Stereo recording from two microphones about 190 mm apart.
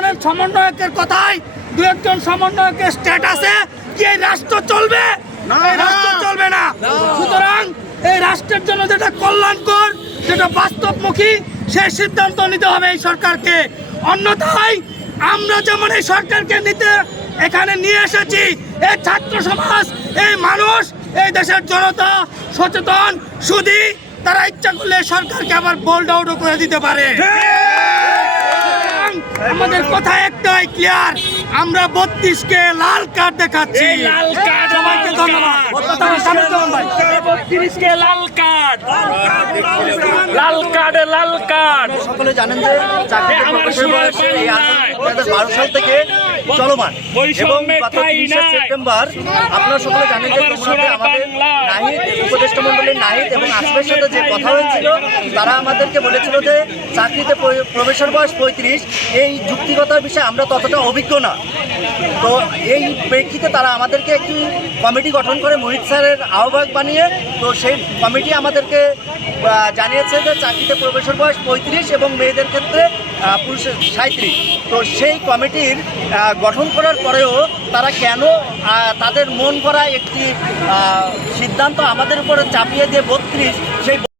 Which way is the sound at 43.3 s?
45° right (ahead or behind).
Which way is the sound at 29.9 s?
Centre (ahead or behind).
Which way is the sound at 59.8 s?
20° right (ahead or behind).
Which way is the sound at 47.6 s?
50° right (ahead or behind).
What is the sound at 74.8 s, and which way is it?
Speech, 15° right (ahead or behind).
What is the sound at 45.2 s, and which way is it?
Speech, 15° right (ahead or behind).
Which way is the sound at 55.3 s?
20° right (ahead or behind).